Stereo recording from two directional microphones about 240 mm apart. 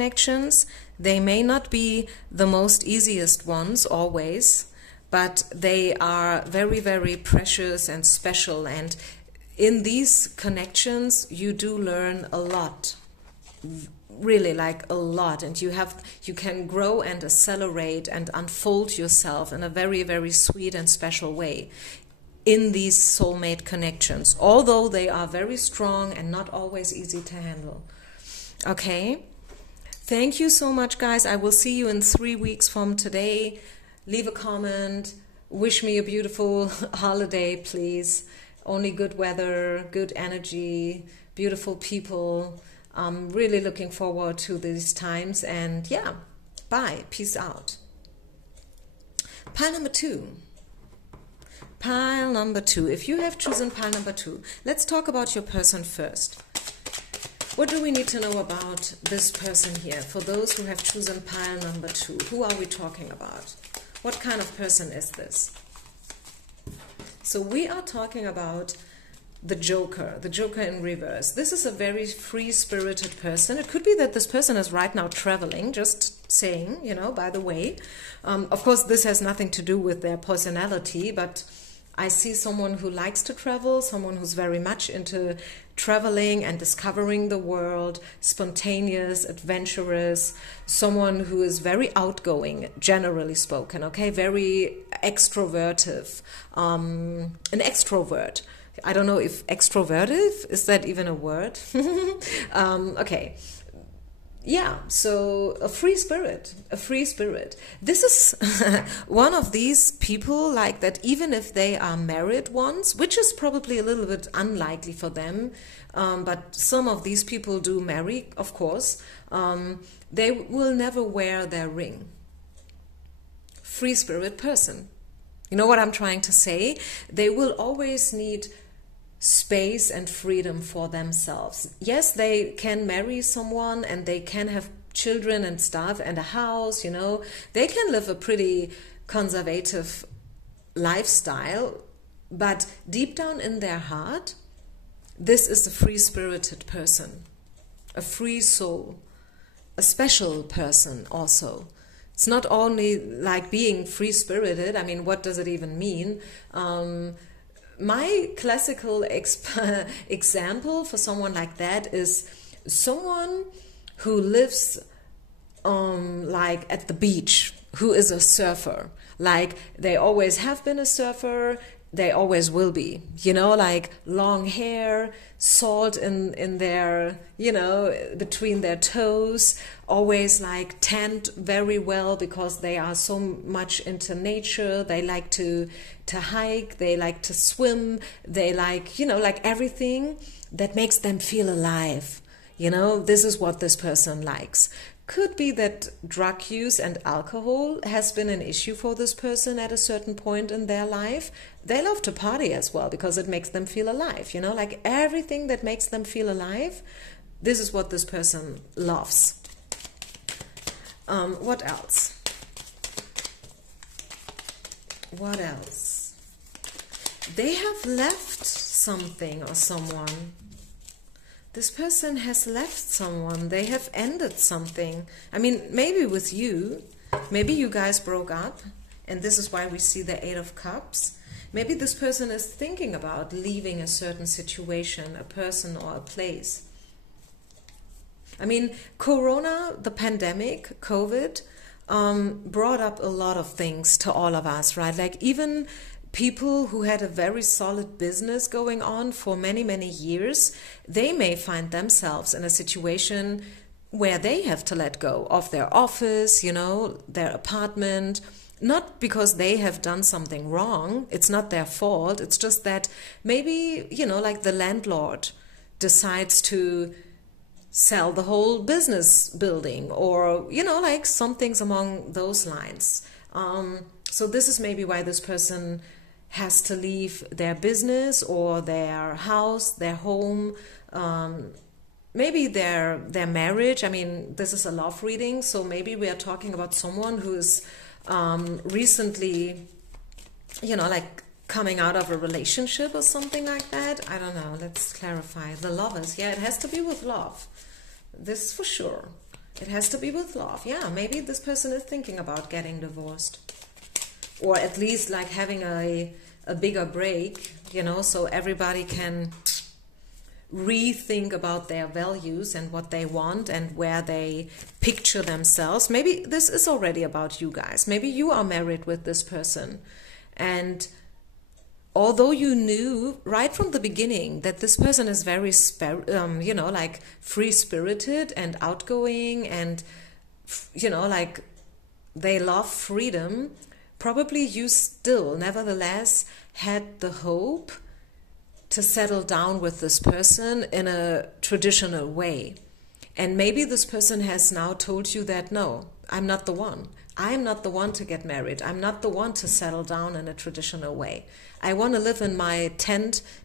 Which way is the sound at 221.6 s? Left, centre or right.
Left.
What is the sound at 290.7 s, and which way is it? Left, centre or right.
Speech, left.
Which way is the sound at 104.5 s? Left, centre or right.
Left.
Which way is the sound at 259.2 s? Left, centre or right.
Left.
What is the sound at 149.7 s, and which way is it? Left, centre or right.
A woman's voice, left.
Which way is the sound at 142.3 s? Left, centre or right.
Left.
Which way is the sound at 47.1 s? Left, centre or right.
Left.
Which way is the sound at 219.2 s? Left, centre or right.
Left.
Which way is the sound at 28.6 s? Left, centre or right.
Left.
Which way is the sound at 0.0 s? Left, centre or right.
Left.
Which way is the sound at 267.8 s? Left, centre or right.
Left.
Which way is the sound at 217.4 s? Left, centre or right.
Left.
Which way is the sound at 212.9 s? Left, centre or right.
Centre.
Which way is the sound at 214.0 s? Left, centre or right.
Centre.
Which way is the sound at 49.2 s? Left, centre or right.
Left.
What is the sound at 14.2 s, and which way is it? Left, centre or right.
Speech, left.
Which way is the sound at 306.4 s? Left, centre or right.
Left.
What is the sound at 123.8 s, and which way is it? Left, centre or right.
A woman's voice, left.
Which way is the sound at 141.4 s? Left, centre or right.
Left.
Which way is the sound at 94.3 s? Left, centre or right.
Left.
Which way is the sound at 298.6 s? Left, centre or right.
Left.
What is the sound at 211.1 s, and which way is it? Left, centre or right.
A man's voice, left.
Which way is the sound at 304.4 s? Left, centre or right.
Left.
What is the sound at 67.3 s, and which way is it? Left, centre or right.
Speech, left.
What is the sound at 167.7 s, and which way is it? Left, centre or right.
Speech, left.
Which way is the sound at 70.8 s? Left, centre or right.
Left.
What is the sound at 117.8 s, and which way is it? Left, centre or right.
Speech, left.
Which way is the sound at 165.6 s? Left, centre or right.
Left.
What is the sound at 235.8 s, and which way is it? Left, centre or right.
Speech, left.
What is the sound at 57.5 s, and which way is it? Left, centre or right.
Speech, left.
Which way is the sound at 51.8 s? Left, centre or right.
Left.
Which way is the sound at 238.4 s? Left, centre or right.
Left.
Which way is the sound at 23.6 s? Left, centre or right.
Left.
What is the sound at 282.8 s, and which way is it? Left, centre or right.
Speech, left.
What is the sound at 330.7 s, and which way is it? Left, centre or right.
A woman's voice, left.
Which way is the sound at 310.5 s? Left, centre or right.
Left.